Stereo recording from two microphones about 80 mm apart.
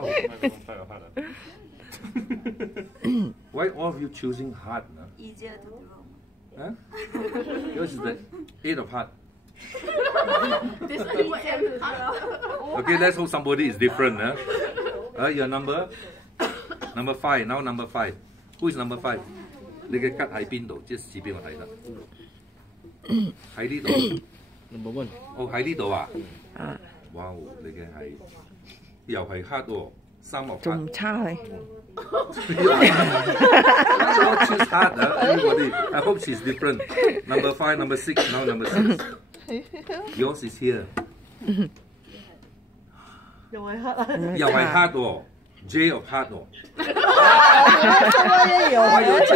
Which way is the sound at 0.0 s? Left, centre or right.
Centre.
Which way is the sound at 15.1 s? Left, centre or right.
Right.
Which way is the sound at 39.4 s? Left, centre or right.
Centre.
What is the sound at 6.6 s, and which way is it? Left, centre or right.
Speech, right.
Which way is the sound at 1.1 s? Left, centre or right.
Centre.